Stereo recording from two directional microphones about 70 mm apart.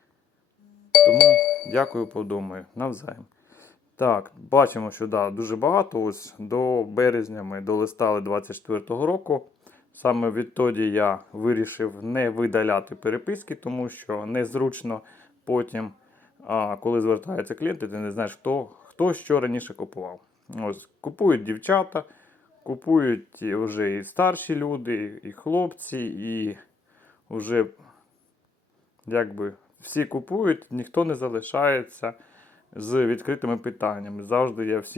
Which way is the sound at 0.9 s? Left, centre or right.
Centre.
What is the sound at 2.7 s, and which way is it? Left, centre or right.
Speech, left.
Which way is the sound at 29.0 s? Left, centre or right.
Left.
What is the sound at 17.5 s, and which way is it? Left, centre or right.
Speech, left.